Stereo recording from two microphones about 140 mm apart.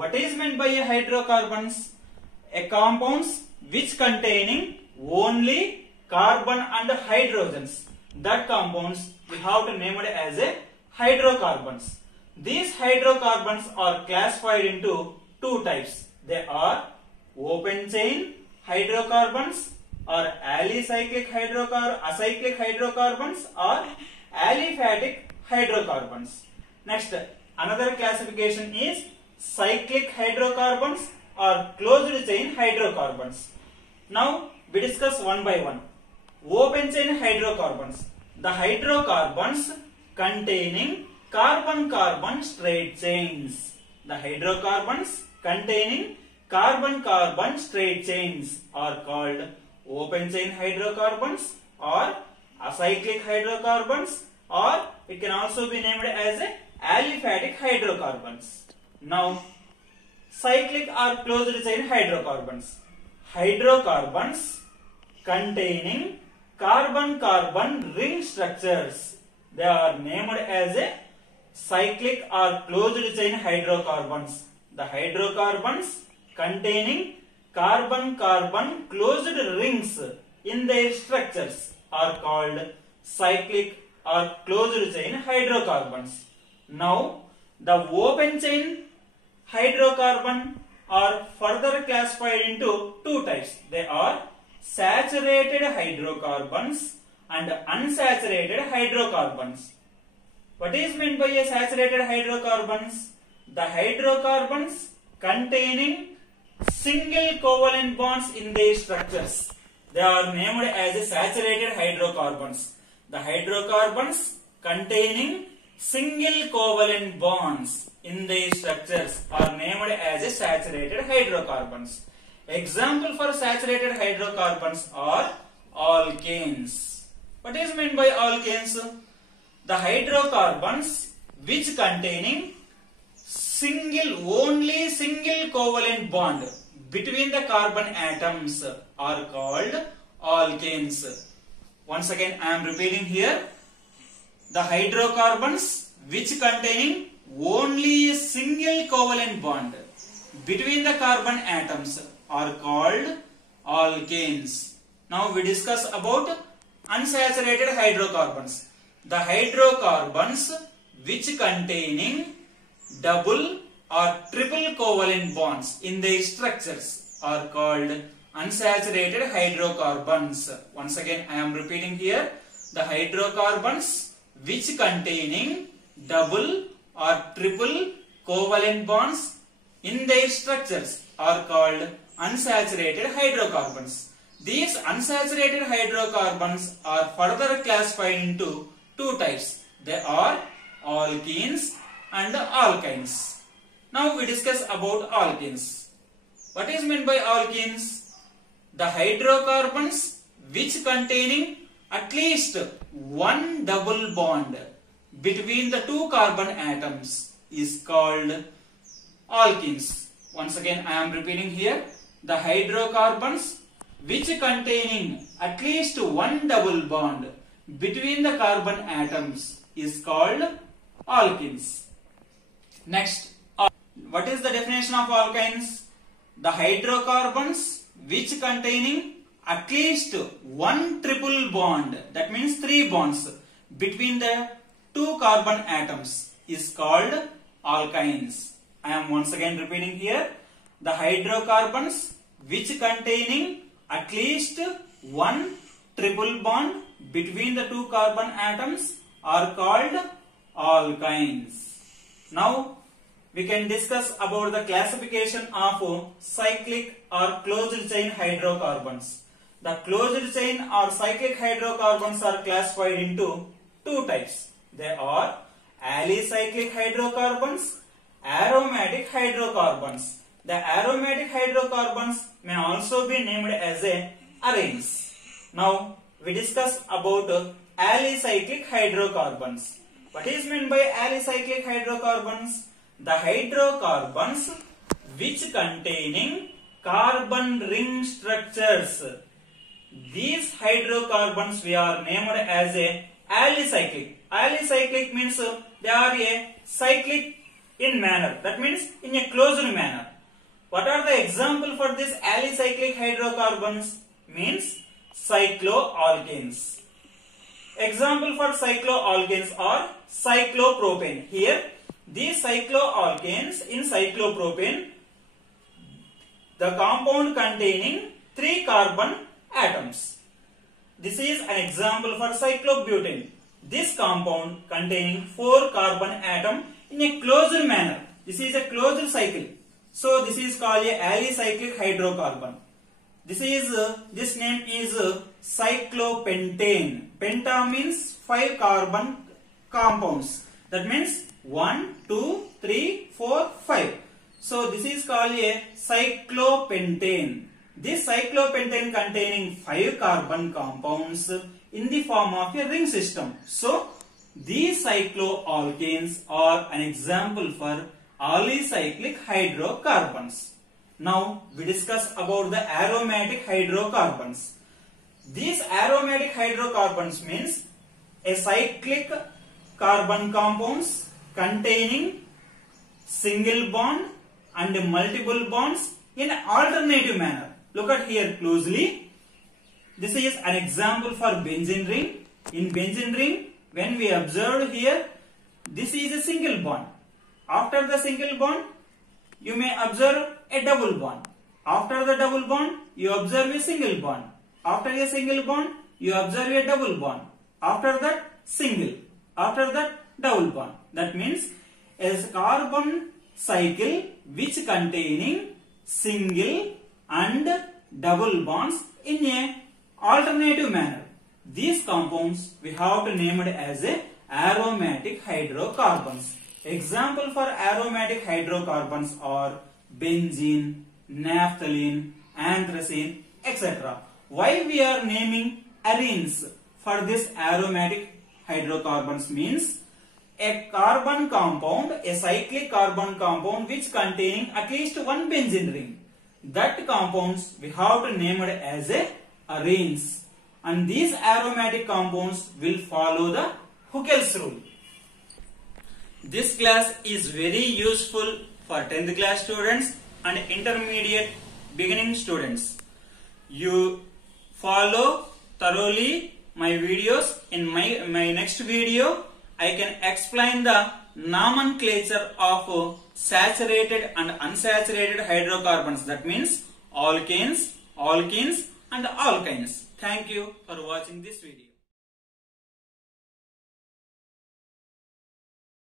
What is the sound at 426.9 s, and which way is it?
Speech, 15° left (ahead or behind).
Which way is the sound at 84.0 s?
15° left (ahead or behind).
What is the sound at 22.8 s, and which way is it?
A man's voice, 15° left (ahead or behind).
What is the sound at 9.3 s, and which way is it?
A man's voice, 5° left (ahead or behind).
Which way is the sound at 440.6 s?
15° left (ahead or behind).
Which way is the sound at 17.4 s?
15° left (ahead or behind).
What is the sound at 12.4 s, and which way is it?
A man's voice, 10° left (ahead or behind).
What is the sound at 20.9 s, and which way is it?
A man's voice, 20° left (ahead or behind).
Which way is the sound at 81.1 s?
10° left (ahead or behind).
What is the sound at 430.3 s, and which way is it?
Speech, 15° left (ahead or behind).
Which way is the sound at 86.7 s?
10° left (ahead or behind).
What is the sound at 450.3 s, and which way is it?
Speech, 5° left (ahead or behind).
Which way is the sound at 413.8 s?
15° left (ahead or behind).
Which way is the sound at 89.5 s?
15° left (ahead or behind).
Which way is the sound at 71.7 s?
20° left (ahead or behind).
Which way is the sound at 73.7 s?
5° left (ahead or behind).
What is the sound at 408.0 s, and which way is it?
Speech, 15° left (ahead or behind).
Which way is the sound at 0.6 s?
25° left (ahead or behind).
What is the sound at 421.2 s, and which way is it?
A man's voice, 15° left (ahead or behind).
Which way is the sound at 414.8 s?
Centre (ahead or behind).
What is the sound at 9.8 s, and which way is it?
A man's voice, 15° left (ahead or behind).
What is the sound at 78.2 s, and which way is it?
Speech, 15° left (ahead or behind).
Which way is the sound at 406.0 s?
15° left (ahead or behind).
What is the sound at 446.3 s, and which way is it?
Speech, 15° left (ahead or behind).